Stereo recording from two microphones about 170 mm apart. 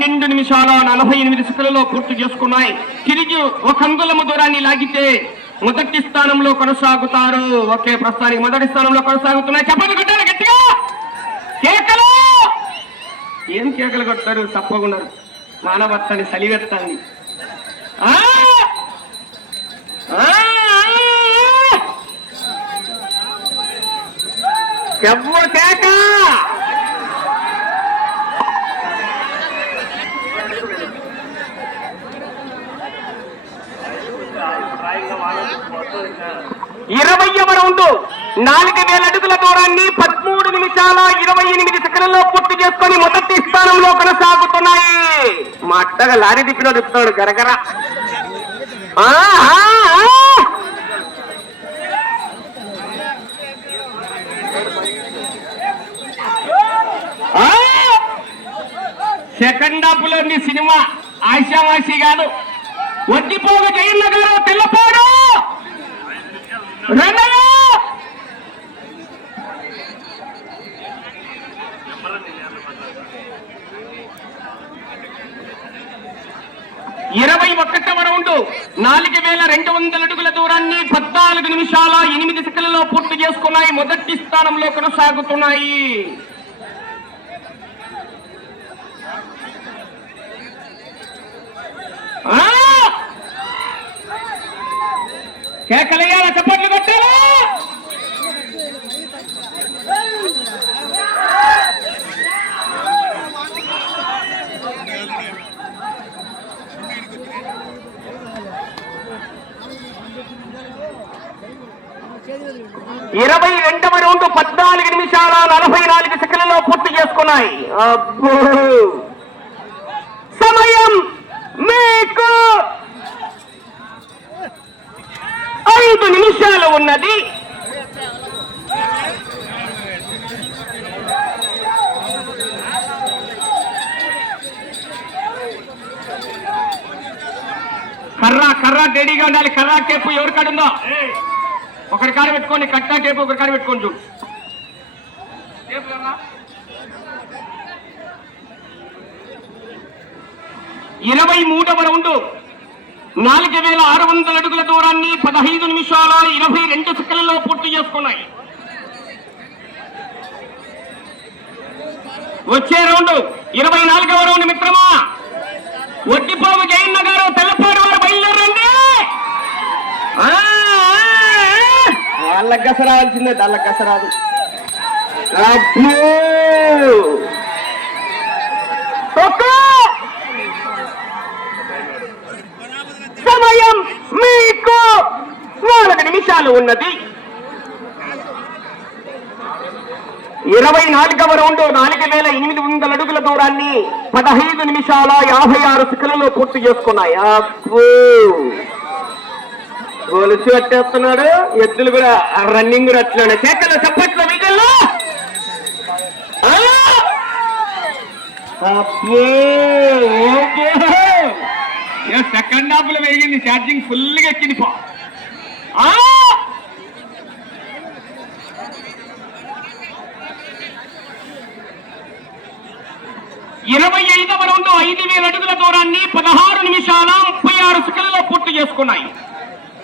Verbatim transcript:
రెండు నిమిషాల నలభై ఎనిమిది సెకండ్లలో పూర్తి చేసుకున్నాయి. తిరిగి ఒక అంగుళము దూరాన్ని లాగితే మొదటి స్థానంలో కొనసాగుతారు. ఒకే ప్రస్తుతానికి మొదటి స్థానంలో కొనసాగుతున్నాయి. చెప్పండి కొట్టారు గట్టిగా కేకలు. ఏం కేకలు కొడతారు? తప్పకుండా మానవత్తాన్ని సలివెత్తాన్ని. ఎవరు కేక? ఇరవైవ రౌండ్ నాలుగు వేల అడుగుల దూరాన్ని పదమూడు నిమిషాల ఇరవై ఎనిమిది సెకండ్లలో పూర్తి చేసుకొని మొదటి స్థానంలో కొనసాగుతున్నాయి. మా అట్టగా లారీ తిప్పిలో తిప్పుతాడు గరగర. సెకండ్ హాఫ్ లో సినిమా ఆశావాసి కాదు. వడ్డిపోగు జైళ్ళ గారు తెల్లపాడు రెండయ్య ఇరవై ఒకటవ రౌండ్ నాలుగు వేల రెండు వందల అడుగుల దూరాన్ని పద్నాలుగు నిమిషాల ఎనిమిది సెకండ్లలో పూర్తి చేసుకున్నాయి. మొదటి స్థానంలో కొనసాగుతున్నాయి. కేకలయ్యాల చప్పట్లు కొట్టాలా? ఇరవై రెండవ రౌండ్ పద్నాలుగు నిమిషాల నలభై నాలుగు సెకండ్లలో పూర్తి చేసుకున్నాయి. సమయం మీకు ఐదు నిమిషాలు ఉన్నది. కర్ర కర్ర రెడీగా ఉండాలి. కర్ర టేపు ఎవరి కాడుందో ఒకరి కాడ పెట్టుకోండి. కట్టా టేపు ఒకరి కాడ పెట్టుకోండి. చూడు ఇరవై మూడవ రౌండ్ నాలుగు వేల ఆరు వందల అడుగుల దూరాన్ని పదహైదు నిమిషాల ఇరవై రెండు సెకండ్లలో పూర్తి చేసుకున్నాయి. వచ్చే రౌండ్ ఇరవై నాలుగవ రౌండ్ మిత్రమా. వడ్డిపోగు జయన్న గారు తెల్లపాడు వారు బయలుదేరండి. వాళ్ళకి గసరాల్సిందే, దాళ్ళకి గసరాదు. సమయం మీకు నాలుగు నిమిషాలు ఉన్నది. ఇరవై నాలుగవ రౌండ్ నాలుగు వేల ఎనిమిది వందల అడుగుల దూరాన్ని పదహైదు నిమిషాల యాభై ఆరు సెకండ్లలో పూర్తి చేసుకున్నాయి. గొలుసు కట్టేస్తున్నాడు. ఎద్దులు కూడా రన్నింగ్ కూడా అట్లా కేకలు చప్పట్లో వీగల్లో. సెకండ్ హాఫ్ లో వేగింది. ఛార్జింగ్ ఫుల్ గా ఎక్కింది. పో ఇరవై ఐదవ రౌండ్ ఐదు వేల అడుగుల దూరాన్ని పదహారు నిమిషాల ముప్పై ఆరు సెకండ్లలో పూర్తి చేసుకున్నాయి.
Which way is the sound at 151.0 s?
30° right (ahead or behind).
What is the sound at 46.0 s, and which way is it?
A man's voice, 15° left (ahead or behind).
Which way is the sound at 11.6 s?
40° right (ahead or behind).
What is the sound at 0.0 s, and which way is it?
A man's voice, 35° right (ahead or behind).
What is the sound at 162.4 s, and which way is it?
A man's voice, 35° right (ahead or behind).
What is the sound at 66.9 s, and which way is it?
Speech, 35° right (ahead or behind).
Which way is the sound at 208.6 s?
50° right (ahead or behind).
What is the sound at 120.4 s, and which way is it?
A man's voice, 10° left (ahead or behind).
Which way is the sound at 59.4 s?
45° right (ahead or behind).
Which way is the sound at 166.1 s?
40° right (ahead or behind).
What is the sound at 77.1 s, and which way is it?
A man's voice, 35° right (ahead or behind).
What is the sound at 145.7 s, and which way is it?
A man's voice, 35° right (ahead or behind).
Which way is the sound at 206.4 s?
50° right (ahead or behind).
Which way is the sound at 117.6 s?
5° left (ahead or behind).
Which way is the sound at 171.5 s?
45° right (ahead or behind).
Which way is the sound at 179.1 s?
5° left (ahead or behind).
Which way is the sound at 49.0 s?
Centre (ahead or behind).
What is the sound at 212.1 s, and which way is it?
A man's voice, 40° right (ahead or behind).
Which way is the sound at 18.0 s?
45° right (ahead or behind).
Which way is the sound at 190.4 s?
15° left (ahead or behind).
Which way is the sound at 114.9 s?
10° left (ahead or behind).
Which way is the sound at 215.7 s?
40° right (ahead or behind).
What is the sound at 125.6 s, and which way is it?
A man's voice, 5° right (ahead or behind).